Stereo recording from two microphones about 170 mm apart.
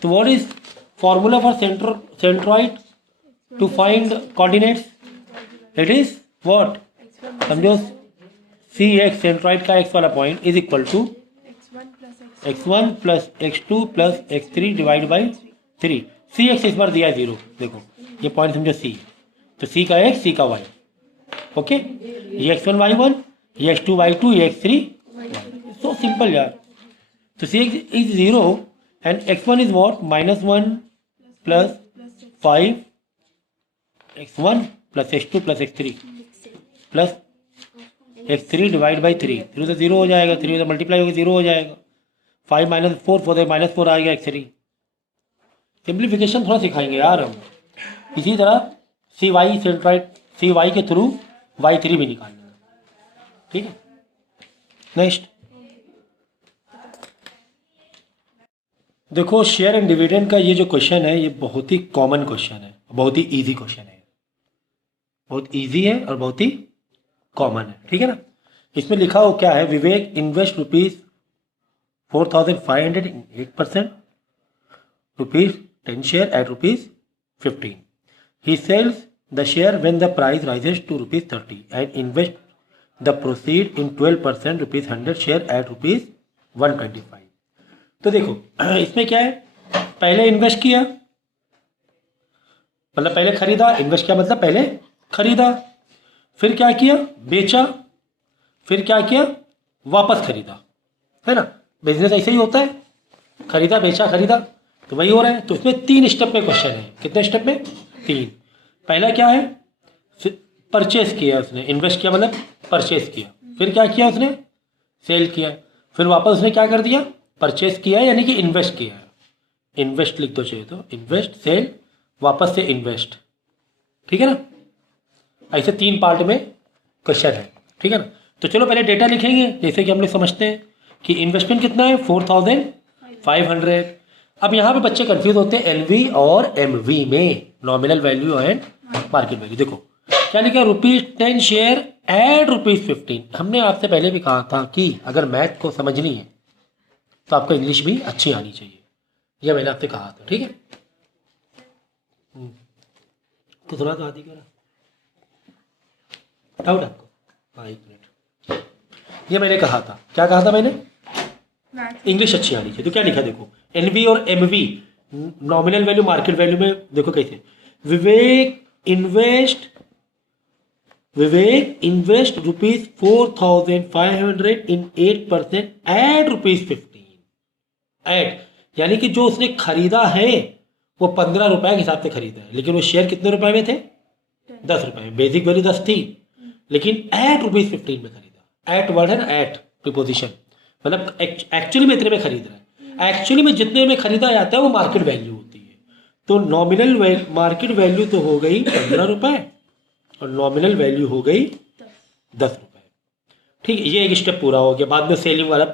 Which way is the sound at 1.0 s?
30° left (ahead or behind).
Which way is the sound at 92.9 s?
30° left (ahead or behind).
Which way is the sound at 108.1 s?
35° left (ahead or behind).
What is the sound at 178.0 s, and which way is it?
Speech, 35° left (ahead or behind).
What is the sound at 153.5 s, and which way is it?
Speech, 35° left (ahead or behind).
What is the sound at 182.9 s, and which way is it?
A man's voice, 40° left (ahead or behind).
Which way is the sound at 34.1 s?
45° left (ahead or behind).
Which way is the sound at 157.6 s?
40° left (ahead or behind).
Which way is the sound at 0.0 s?
60° left (ahead or behind).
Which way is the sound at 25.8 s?
40° left (ahead or behind).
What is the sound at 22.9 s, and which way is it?
A man's voice, 45° left (ahead or behind).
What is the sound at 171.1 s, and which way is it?
Speech, 40° left (ahead or behind).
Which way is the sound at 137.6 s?
35° left (ahead or behind).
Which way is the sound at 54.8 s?
40° left (ahead or behind).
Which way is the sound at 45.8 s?
45° left (ahead or behind).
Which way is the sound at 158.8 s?
25° left (ahead or behind).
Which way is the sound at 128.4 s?
45° left (ahead or behind).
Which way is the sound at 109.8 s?
30° left (ahead or behind).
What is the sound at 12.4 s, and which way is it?
Speech, 45° left (ahead or behind).